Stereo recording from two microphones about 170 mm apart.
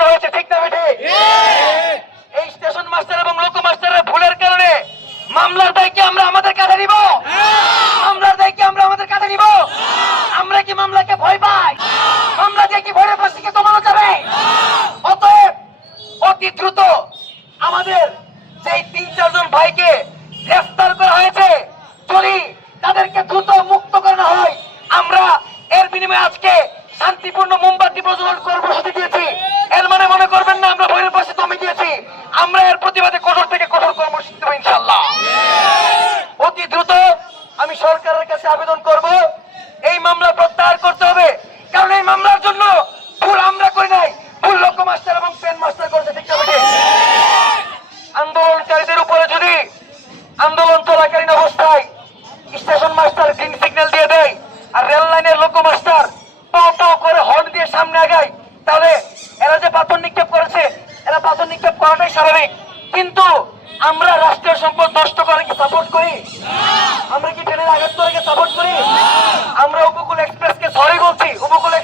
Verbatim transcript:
হয়েছে, ঠিক না বেঠে? এই স্টেশন মাস্টার এবং লোকো মাস্টারের ভুলের কারণে মামলার দায় কি আমরা আমাদের কাঁধে নিব? মামলার দায় কি আমরা আমাদের কাঁধে নিব? আমরা কি মামলাকে ভয় পাই? মামলা দিয়ে কি ভয়ের ফাঁসিকে কমানো যাবে? অতএব অতি দ্রুত আমাদের যেই তিন চারজন ভাইকে গ্রেফতার করা হয়েছে, যদি তাদেরকে দ্রুত মুক্ত করানো হয়, আমরা এর বিনিময়ে আজকে শান্তিপূর্ণ মোমবাতি প্রজ্বলন কর্মসূচি দিয়েছি। এর মানে মনে করবেন না আমরা ভয়ের পাশে দমে দিয়েছি। আমরা এর প্রতিবাদে কঠোর থেকে কঠোর কর্মসূচি দেব ইনশাআল্লাহ। অতি দ্রুত আমি সরকারের কাছে আবেদন করব, এই মামলা প্রত্যাহার করতে হবে, কারণ এই মামলার জন্য ভুল আমরা করি নাই, ভুল লোকো মাস্টার এবং পেন মাস্টার করেছে, ঠিক আছে? আন্দোলনকারীদের উপরে যদি আন্দোলন চলাকালীন অবস্থায় স্টেশন মাস্টার গ্রিন সিগন্যাল দিয়ে দেয় আর রেল লাইনের লোকো মাস্টার পো পো করে হর্ন দিয়ে সামনে আগায়, তাহলে এরা যে পাথর নিক্ষেপ করেছে, এরা পাথর নিক্ষেপ করাটাই স্বাভাবিক। কিন্তু আমরা রাষ্ট্রীয় সম্পদ নষ্ট করে কি সাপোর্ট করি? আমরা কি ট্রেনের আঘাত করে সাপোর্ট করি? আমরা উপকূল এক্সপ্রেসকে সরি বলছি, উপকূল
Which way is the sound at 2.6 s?
5° left (ahead or behind).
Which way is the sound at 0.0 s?
10° left (ahead or behind).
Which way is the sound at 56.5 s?
10° left (ahead or behind).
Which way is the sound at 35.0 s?
25° left (ahead or behind).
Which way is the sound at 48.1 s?
5° left (ahead or behind).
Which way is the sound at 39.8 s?
5° left (ahead or behind).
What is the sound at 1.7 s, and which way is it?
Battle cry, 25° left (ahead or behind).